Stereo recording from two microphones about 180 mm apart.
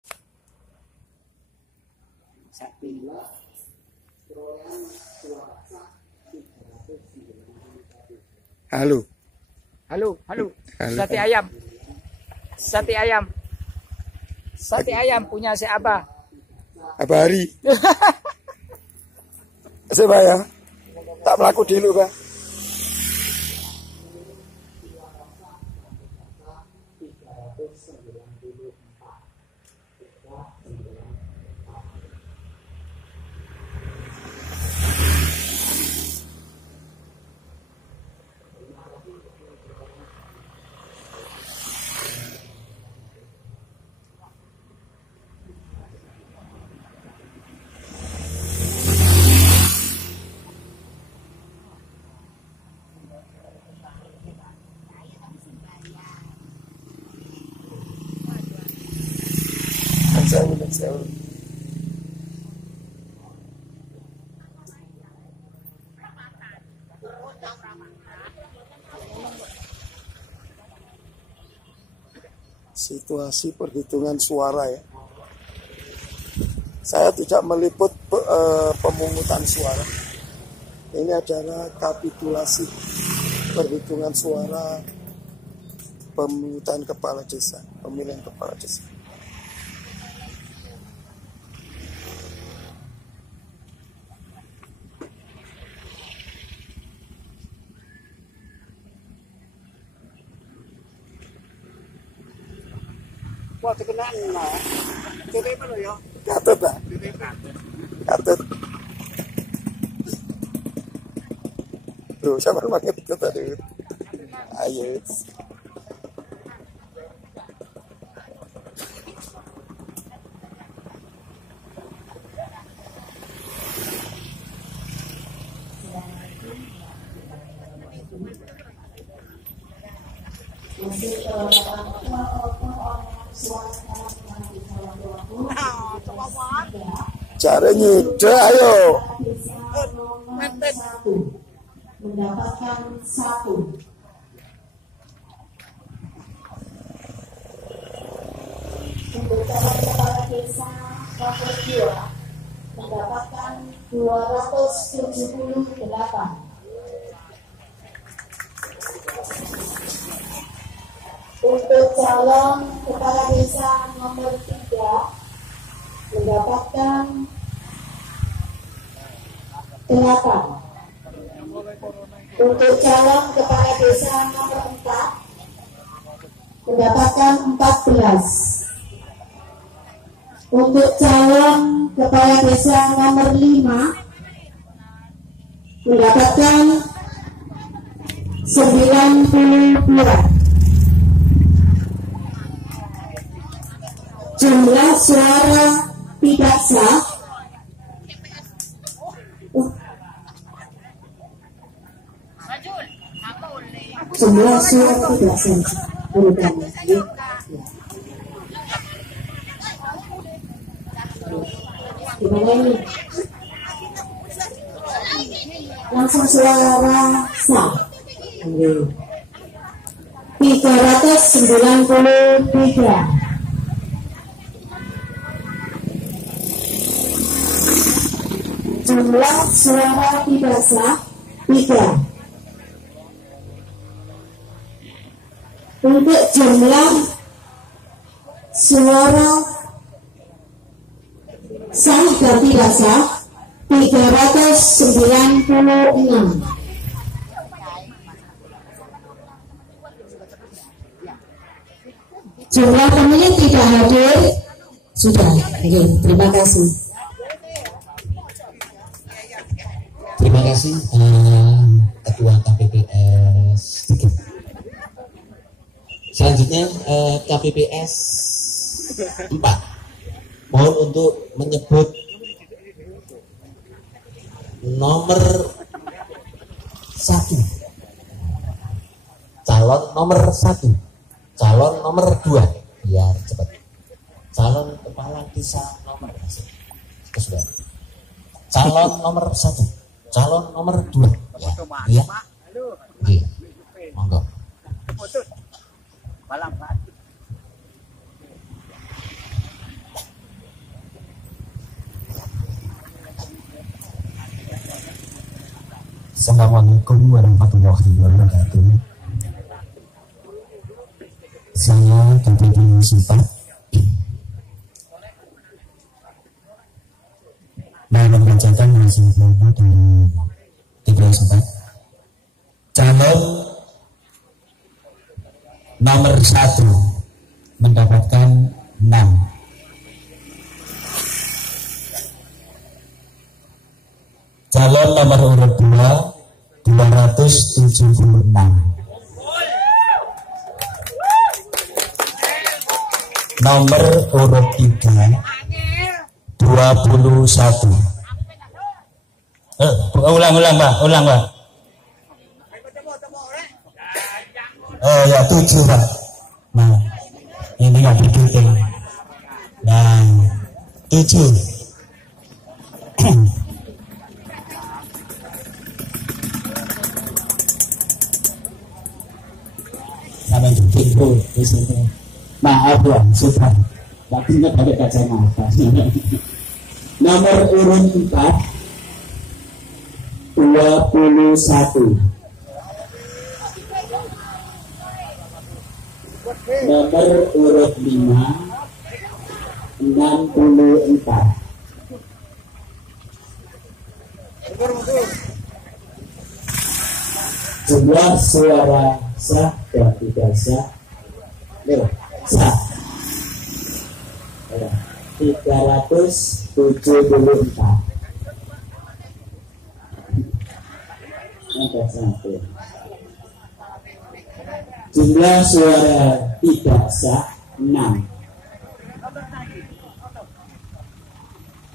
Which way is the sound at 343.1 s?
Centre (ahead or behind).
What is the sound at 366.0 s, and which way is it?
Vehicle, centre (ahead or behind).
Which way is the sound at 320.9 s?
55° right (ahead or behind).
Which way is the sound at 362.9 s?
10° left (ahead or behind).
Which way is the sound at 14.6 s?
20° left (ahead or behind).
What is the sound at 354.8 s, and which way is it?
A man's voice, 20° right (ahead or behind).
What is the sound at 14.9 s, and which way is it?
Speech, 35° left (ahead or behind).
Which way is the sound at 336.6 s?
25° right (ahead or behind).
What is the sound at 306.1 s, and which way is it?
A man's voice, 5° left (ahead or behind).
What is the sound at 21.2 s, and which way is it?
A man's voice, 10° left (ahead or behind).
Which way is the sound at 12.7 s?
5° left (ahead or behind).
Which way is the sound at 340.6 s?
45° right (ahead or behind).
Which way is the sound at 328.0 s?
60° right (ahead or behind).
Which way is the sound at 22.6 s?
35° right (ahead or behind).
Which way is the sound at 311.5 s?
15° right (ahead or behind).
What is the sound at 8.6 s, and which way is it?
Speech, 5° left (ahead or behind).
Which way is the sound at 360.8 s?
Centre (ahead or behind).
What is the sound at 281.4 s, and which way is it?
A man's voice, 25° left (ahead or behind).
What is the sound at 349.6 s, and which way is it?
A man's voice, 5° left (ahead or behind).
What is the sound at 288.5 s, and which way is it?
A man's voice, 35° left (ahead or behind).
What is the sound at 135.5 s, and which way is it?
Cat, centre (ahead or behind).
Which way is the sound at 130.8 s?
25° right (ahead or behind).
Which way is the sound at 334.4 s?
35° right (ahead or behind).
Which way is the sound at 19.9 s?
10° left (ahead or behind).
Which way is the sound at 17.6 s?
20° left (ahead or behind).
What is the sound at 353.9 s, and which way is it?
Chicken, 65° left (ahead or behind).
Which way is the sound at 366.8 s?
25° left (ahead or behind).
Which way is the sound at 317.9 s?
50° right (ahead or behind).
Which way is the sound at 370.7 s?
35° left (ahead or behind).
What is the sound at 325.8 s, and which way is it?
Speech, 65° right (ahead or behind).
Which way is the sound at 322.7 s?
60° right (ahead or behind).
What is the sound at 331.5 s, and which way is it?
Spray, 35° right (ahead or behind).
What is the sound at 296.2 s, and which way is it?
Speech, 15° left (ahead or behind).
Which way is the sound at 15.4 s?
15° left (ahead or behind).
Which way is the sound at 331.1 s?
15° right (ahead or behind).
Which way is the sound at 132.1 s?
25° right (ahead or behind).